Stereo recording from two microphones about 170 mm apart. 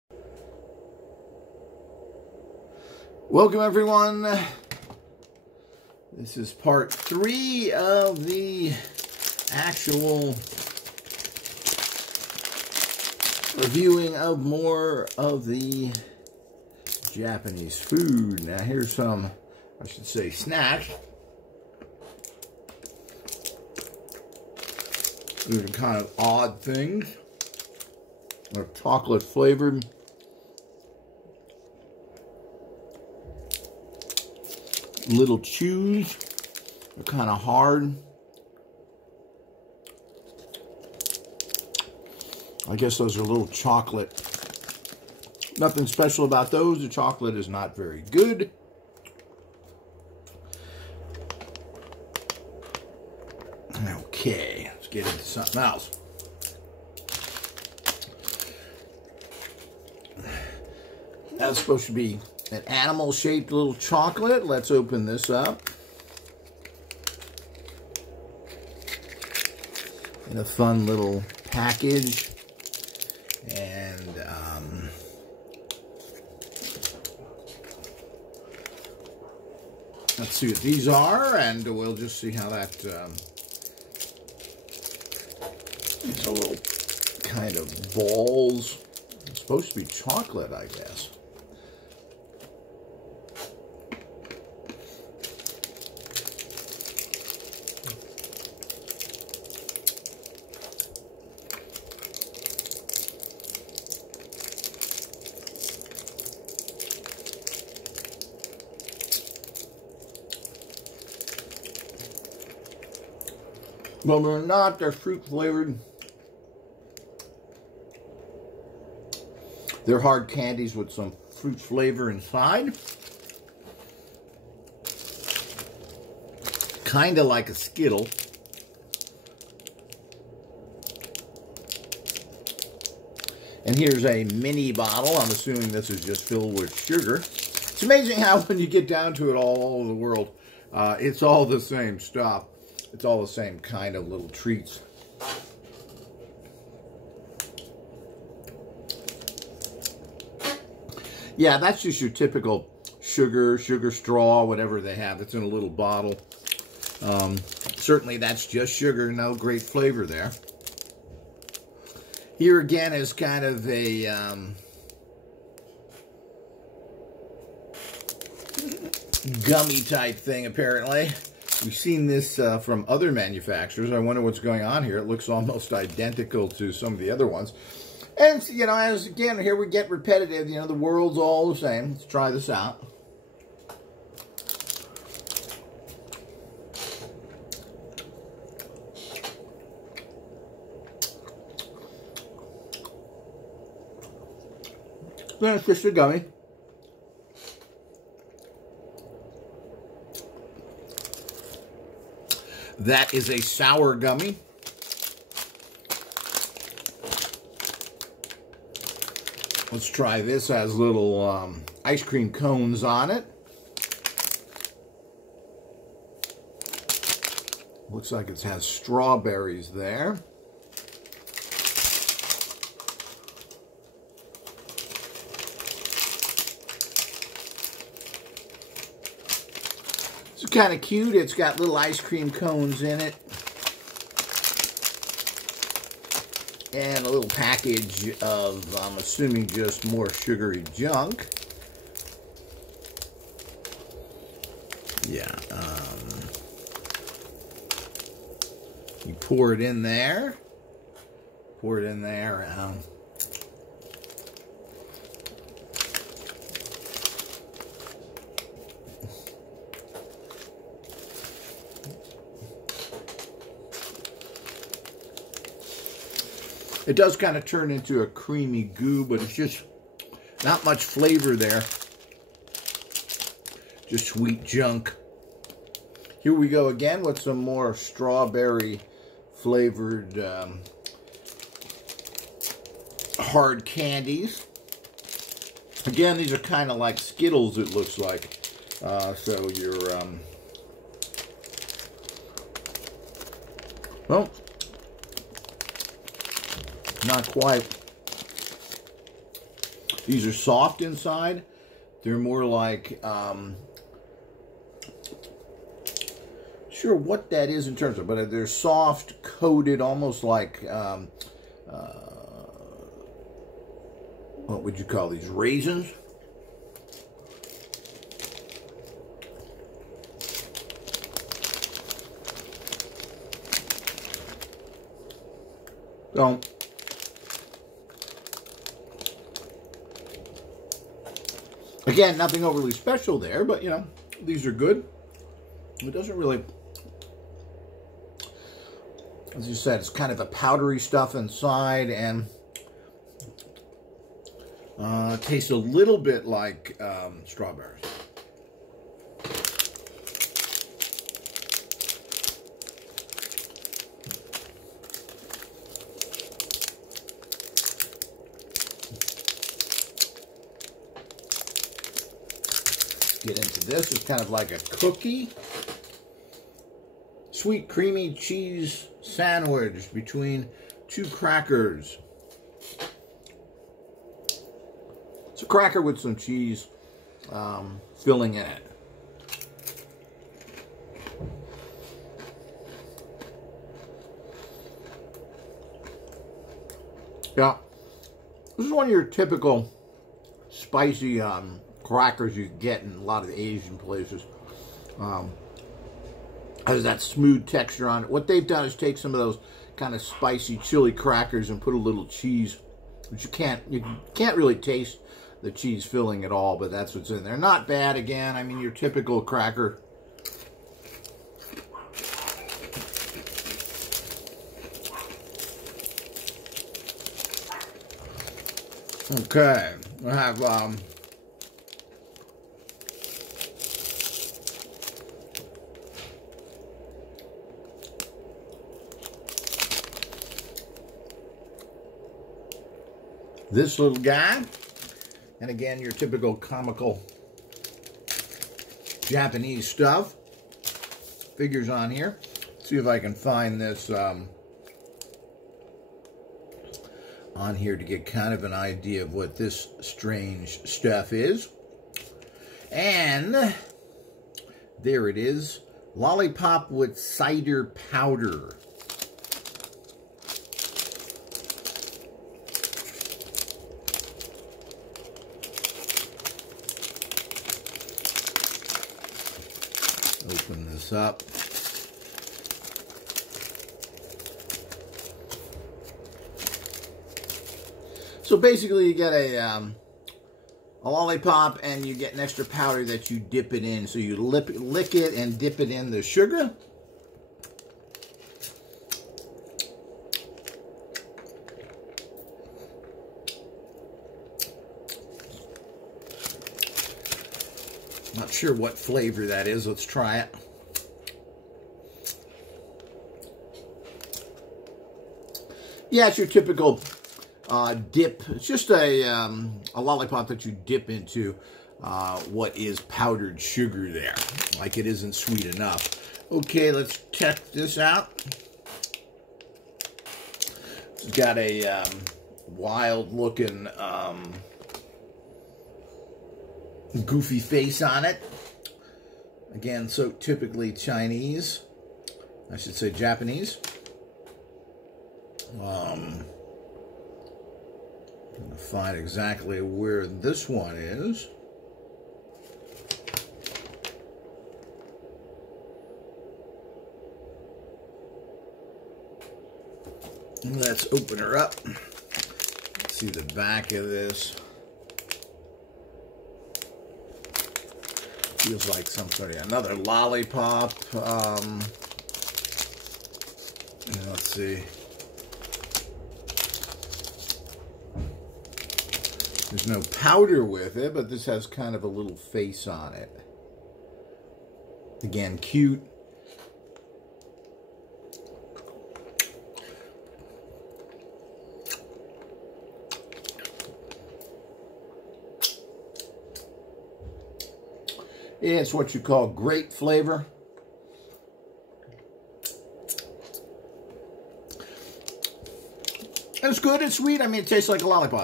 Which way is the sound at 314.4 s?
30° left (ahead or behind).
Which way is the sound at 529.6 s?
75° left (ahead or behind).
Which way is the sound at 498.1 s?
70° left (ahead or behind).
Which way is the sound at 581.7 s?
70° left (ahead or behind).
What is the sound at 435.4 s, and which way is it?
Speech, 70° left (ahead or behind).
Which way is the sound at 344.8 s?
55° left (ahead or behind).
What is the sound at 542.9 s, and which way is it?
Typewriter, 55° left (ahead or behind).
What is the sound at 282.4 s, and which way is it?
Crushing, 55° left (ahead or behind).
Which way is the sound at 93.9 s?
60° left (ahead or behind).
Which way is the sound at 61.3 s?
40° left (ahead or behind).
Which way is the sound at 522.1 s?
10° left (ahead or behind).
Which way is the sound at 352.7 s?
50° left (ahead or behind).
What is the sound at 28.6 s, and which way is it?
Speech, 35° left (ahead or behind).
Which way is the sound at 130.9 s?
55° left (ahead or behind).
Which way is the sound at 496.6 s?
65° left (ahead or behind).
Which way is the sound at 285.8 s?
40° left (ahead or behind).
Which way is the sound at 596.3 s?
70° left (ahead or behind).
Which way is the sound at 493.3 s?
75° left (ahead or behind).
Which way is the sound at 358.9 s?
Centre (ahead or behind).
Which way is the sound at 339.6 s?
25° left (ahead or behind).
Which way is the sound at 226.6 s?
50° left (ahead or behind).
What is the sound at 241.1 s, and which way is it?
Speech, 10° left (ahead or behind).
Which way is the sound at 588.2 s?
30° left (ahead or behind).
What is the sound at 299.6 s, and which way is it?
Speech, 45° left (ahead or behind).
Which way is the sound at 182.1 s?
40° left (ahead or behind).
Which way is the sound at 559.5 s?
30° left (ahead or behind).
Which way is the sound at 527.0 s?
60° left (ahead or behind).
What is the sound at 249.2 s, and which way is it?
Speech, 70° left (ahead or behind).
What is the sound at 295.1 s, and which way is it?
Crumpling, 10° left (ahead or behind).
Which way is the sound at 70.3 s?
25° left (ahead or behind).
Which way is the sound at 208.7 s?
40° left (ahead or behind).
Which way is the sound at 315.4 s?
50° left (ahead or behind).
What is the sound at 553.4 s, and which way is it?
Speech, 60° left (ahead or behind).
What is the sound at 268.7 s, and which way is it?
Speech, 55° left (ahead or behind).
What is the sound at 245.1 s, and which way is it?
Speech, 75° left (ahead or behind).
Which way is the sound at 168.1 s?
15° right (ahead or behind).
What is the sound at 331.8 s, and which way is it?
Speech, 30° left (ahead or behind).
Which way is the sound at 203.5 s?
65° left (ahead or behind).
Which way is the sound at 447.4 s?
70° left (ahead or behind).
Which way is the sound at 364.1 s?
30° left (ahead or behind).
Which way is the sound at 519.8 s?
45° left (ahead or behind).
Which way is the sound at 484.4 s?
25° left (ahead or behind).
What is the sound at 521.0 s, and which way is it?
Speech, 45° left (ahead or behind).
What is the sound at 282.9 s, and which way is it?
Speech, 45° left (ahead or behind).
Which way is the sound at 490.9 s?
70° left (ahead or behind).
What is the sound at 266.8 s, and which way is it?
Speech, 60° left (ahead or behind).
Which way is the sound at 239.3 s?
15° left (ahead or behind).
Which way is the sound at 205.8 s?
30° right (ahead or behind).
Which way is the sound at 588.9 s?
30° left (ahead or behind).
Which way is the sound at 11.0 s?
55° left (ahead or behind).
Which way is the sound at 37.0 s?
35° left (ahead or behind).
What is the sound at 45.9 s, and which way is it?
Speech, 40° left (ahead or behind).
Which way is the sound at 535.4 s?
70° left (ahead or behind).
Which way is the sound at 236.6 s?
30° left (ahead or behind).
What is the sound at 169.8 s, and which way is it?
Speech, 45° left (ahead or behind).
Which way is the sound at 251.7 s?
55° left (ahead or behind).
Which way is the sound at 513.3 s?
50° left (ahead or behind).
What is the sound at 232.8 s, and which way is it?
Speech, 15° left (ahead or behind).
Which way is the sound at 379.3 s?
65° left (ahead or behind).